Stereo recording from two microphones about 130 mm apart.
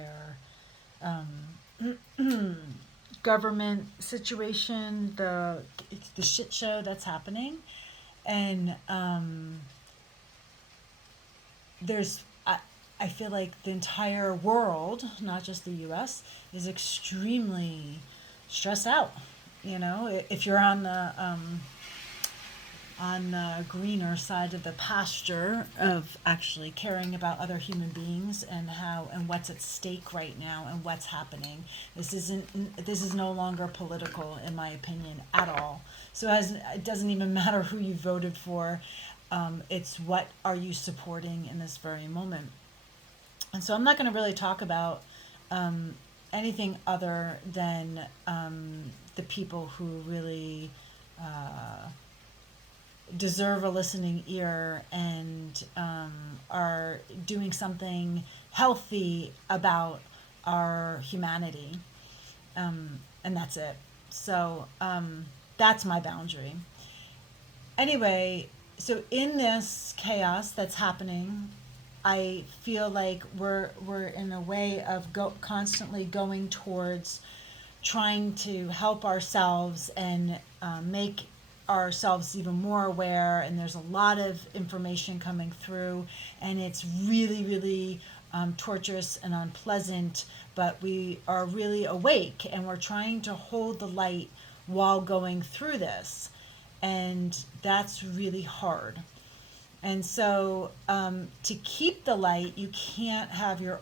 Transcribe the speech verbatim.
um, government situation, the it's the shit show that's happening, and um, there's I, I feel like the entire world, not just the U S, is extremely stressed out. You know, if you're on the um, on the greener side of the pasture of actually caring about other human beings and how and what's at stake right now and what's happening. This isn't this is no longer political, in my opinion, at all. So it, has, it doesn't even matter who you voted for. Um, it's what are you supporting in this very moment. And so I'm not going to really talk about um, anything other than um, the people who really uh, deserve a listening ear and um, are doing something healthy about our humanity. Um, and that's it. So um, that's my boundary. Anyway, so in this chaos that's happening, I feel like we're we're in a way of go constantly going towards trying to help ourselves and uh, make ourselves even more aware, and there's a lot of information coming through, and it's really really um, torturous and unpleasant, but we are really awake and we're trying to hold the light while going through this, and that's really hard. And so um, to keep the light, you can't have your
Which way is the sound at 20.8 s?
35° left (ahead or behind).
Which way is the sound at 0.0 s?
30° left (ahead or behind).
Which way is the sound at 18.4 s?
50° left (ahead or behind).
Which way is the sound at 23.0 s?
50° left (ahead or behind).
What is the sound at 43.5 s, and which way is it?
A woman's voice, 45° left (ahead or behind).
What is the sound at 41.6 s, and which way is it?
Speech, 40° left (ahead or behind).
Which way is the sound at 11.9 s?
55° left (ahead or behind).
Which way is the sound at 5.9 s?
50° left (ahead or behind).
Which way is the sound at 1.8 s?
45° left (ahead or behind).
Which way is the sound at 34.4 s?
35° left (ahead or behind).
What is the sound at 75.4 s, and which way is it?
A woman's voice, 10° left (ahead or behind).